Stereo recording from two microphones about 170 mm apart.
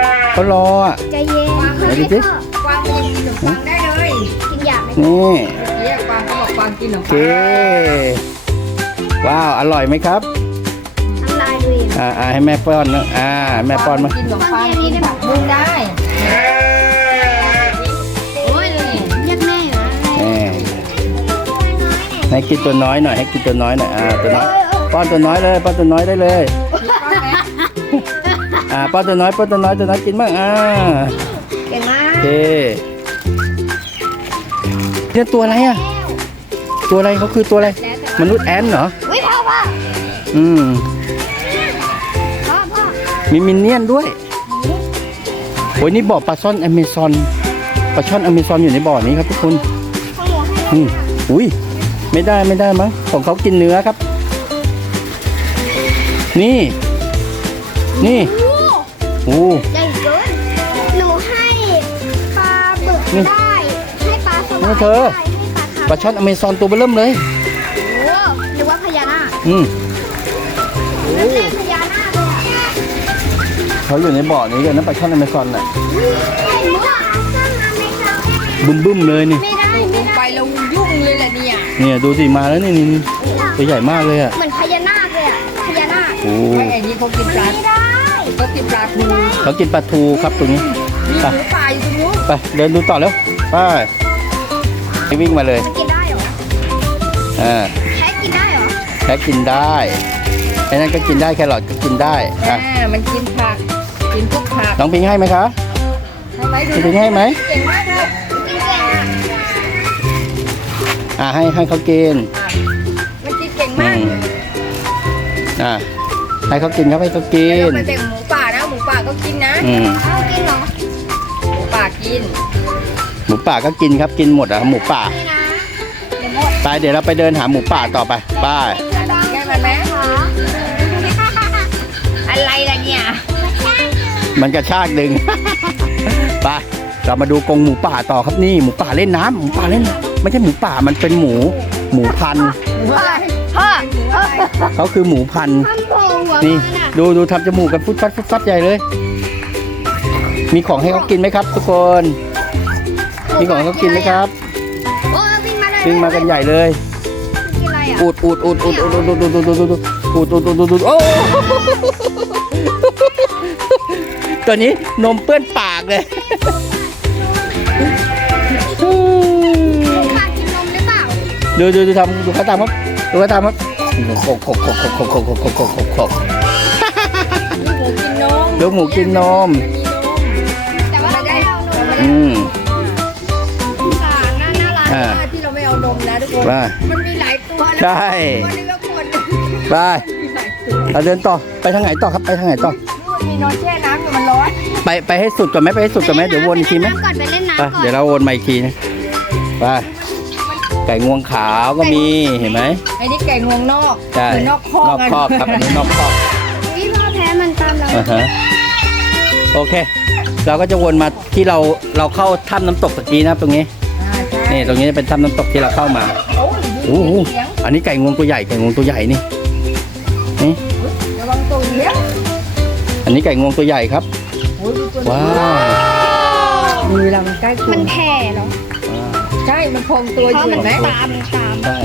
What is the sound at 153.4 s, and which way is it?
Speech, centre (ahead or behind).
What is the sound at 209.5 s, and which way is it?
Speech, 5° left (ahead or behind).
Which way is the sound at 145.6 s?
55° right (ahead or behind).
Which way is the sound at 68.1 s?
90° left.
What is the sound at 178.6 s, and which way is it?
Speech, 5° left (ahead or behind).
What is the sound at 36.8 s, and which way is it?
Speech, 5° right (ahead or behind).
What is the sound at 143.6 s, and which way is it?
Speech, 5° right (ahead or behind).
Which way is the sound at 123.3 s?
Centre (ahead or behind).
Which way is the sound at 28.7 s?
15° left (ahead or behind).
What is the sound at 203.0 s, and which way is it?
Speech, 70° right (ahead or behind).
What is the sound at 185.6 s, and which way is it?
Music, 50° left (ahead or behind).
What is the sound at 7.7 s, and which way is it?
Speech, 15° left (ahead or behind).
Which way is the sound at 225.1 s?
Centre (ahead or behind).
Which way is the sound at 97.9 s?
90° right.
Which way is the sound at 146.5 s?
45° right (ahead or behind).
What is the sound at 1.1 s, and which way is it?
Speech, 60° left (ahead or behind).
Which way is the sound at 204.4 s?
65° right (ahead or behind).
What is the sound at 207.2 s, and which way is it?
Music, 55° right (ahead or behind).